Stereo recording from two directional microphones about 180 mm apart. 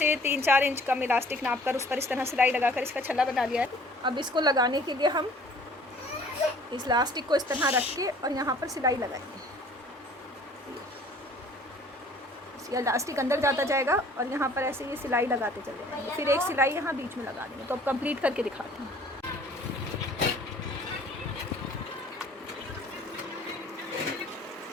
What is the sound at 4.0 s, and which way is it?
Speech, 25° right (ahead or behind).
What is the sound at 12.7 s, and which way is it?
A woman's voice, 15° right (ahead or behind).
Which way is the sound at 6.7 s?
25° right (ahead or behind).